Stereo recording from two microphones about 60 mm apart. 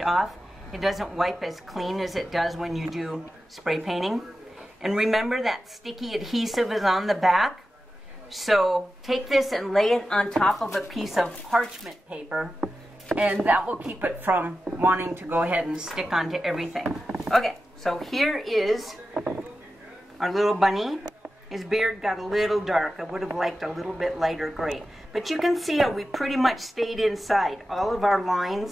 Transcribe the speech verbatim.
off. It doesn't wipe as clean as it does when you do spray painting. And remember that sticky adhesive is on the back. So take this and lay it on top of a piece of parchment paper, and that will keep it from wanting to go ahead and stick onto everything. Okay, so here is our little bunny. His beard got a little dark. I would have liked a little bit lighter gray. But you can see how we pretty much stayed inside. All of our lines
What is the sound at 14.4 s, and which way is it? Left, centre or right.
Speech, right.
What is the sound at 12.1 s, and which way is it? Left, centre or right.
Speech, right.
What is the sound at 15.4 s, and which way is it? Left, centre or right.
Speech, right.